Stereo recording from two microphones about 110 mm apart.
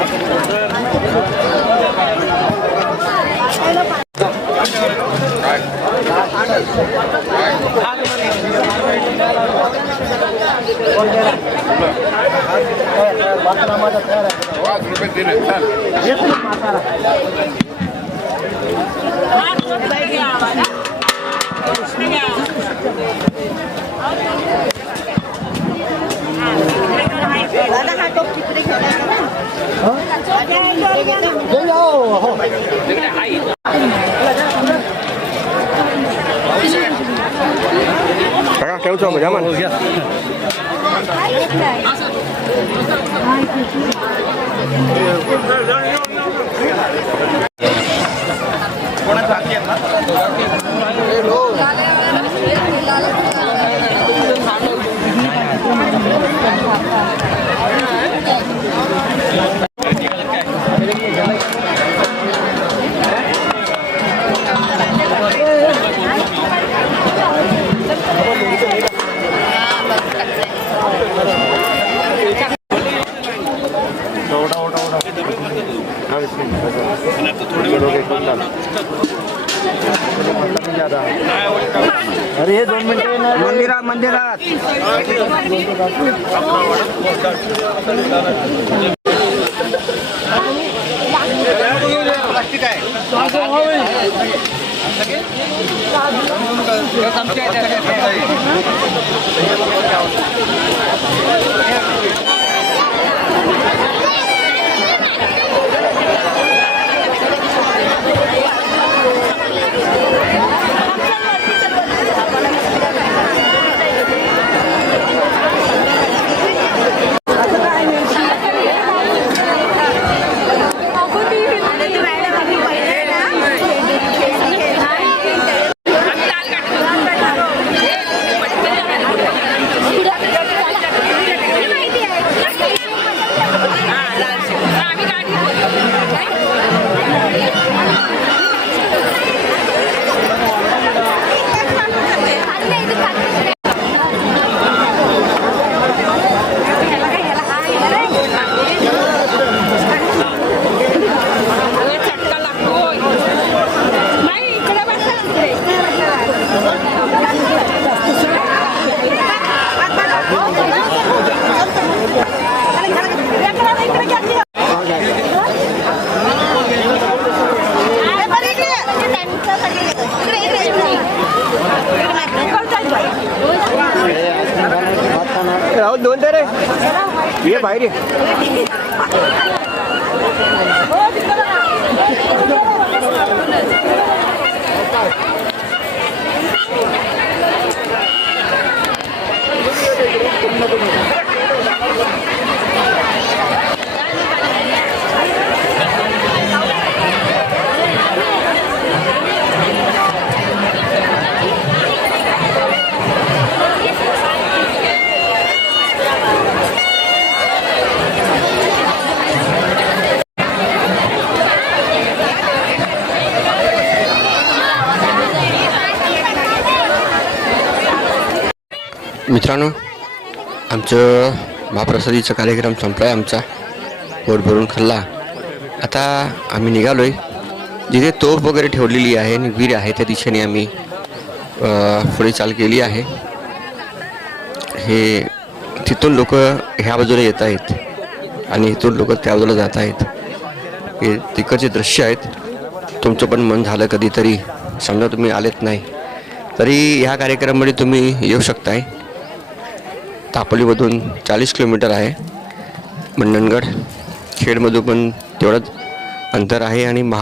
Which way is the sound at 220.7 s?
Centre (ahead or behind).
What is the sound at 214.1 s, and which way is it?
Run, 40° right (ahead or behind).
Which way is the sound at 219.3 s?
Centre (ahead or behind).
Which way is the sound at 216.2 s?
15° right (ahead or behind).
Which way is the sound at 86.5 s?
20° left (ahead or behind).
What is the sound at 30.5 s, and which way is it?
Chatter, 35° right (ahead or behind).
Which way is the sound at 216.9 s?
35° right (ahead or behind).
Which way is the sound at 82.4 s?
30° left (ahead or behind).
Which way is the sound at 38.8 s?
10° right (ahead or behind).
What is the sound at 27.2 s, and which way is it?
Chatter, 20° right (ahead or behind).